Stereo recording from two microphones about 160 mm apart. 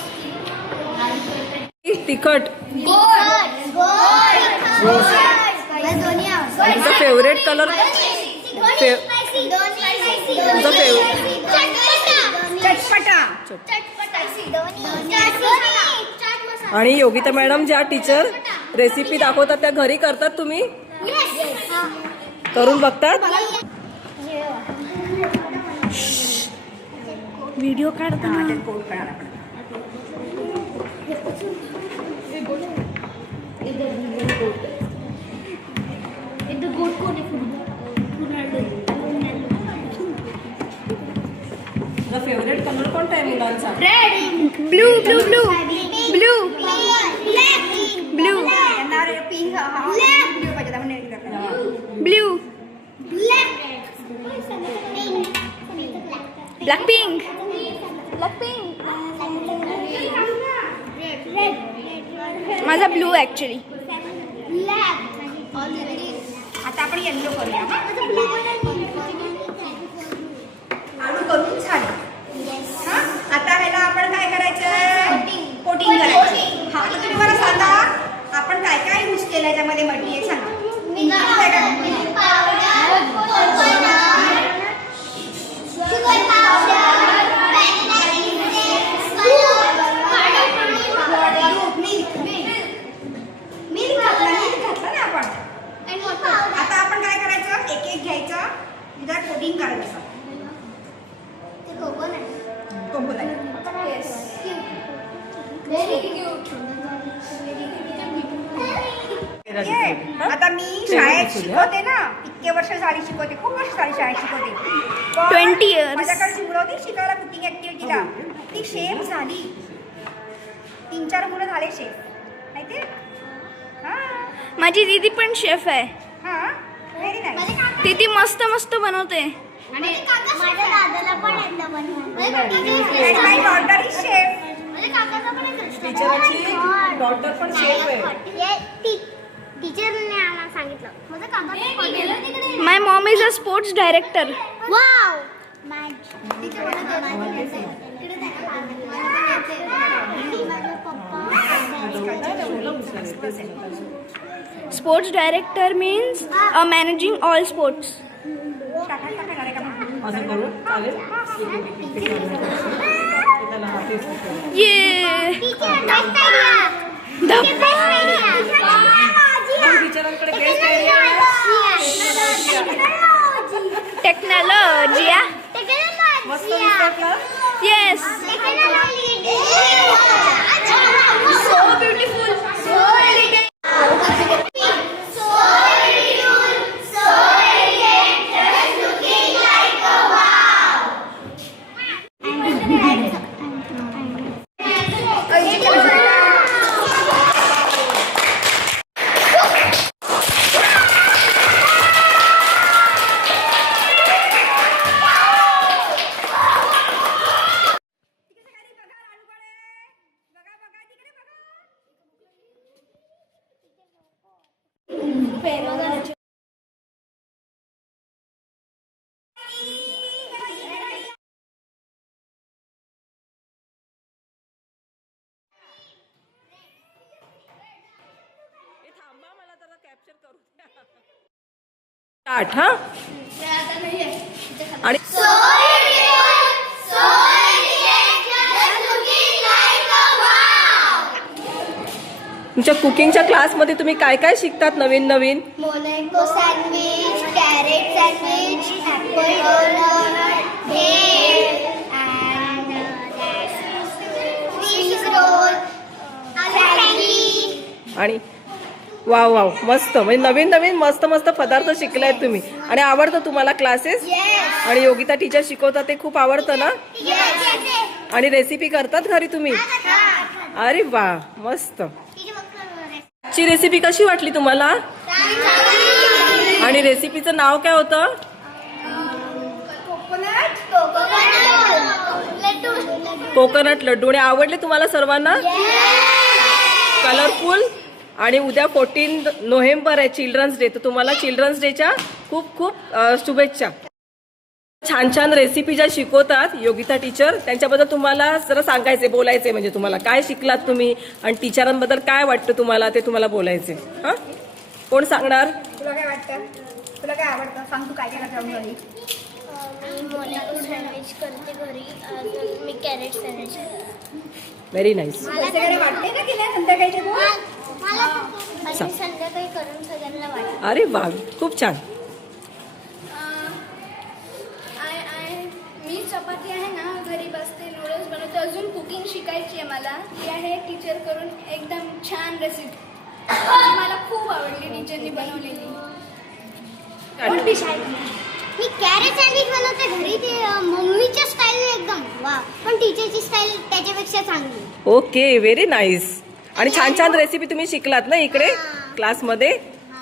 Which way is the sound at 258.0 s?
5° right (ahead or behind).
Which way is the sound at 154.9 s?
Centre (ahead or behind).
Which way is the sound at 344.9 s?
Centre (ahead or behind).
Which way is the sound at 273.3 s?
Centre (ahead or behind).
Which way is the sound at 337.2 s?
Centre (ahead or behind).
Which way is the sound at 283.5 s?
5° right (ahead or behind).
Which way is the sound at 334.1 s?
10° right (ahead or behind).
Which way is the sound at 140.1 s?
10° right (ahead or behind).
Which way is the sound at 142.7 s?
Centre (ahead or behind).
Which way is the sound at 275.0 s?
10° right (ahead or behind).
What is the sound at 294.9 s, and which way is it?
Speech, centre (ahead or behind).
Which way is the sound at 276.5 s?
Centre (ahead or behind).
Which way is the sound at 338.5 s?
10° right (ahead or behind).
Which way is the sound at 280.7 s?
10° right (ahead or behind).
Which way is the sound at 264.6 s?
Centre (ahead or behind).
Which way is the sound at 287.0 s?
Centre (ahead or behind).